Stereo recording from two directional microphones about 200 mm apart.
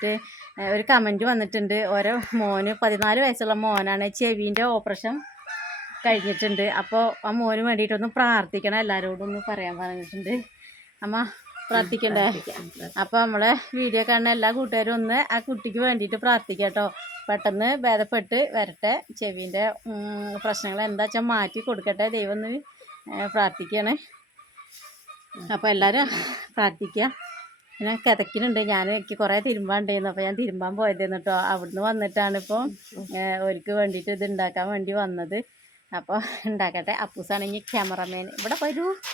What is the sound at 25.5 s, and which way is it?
Speech, 20° right (ahead or behind).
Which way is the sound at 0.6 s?
15° right (ahead or behind).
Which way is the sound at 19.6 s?
15° right (ahead or behind).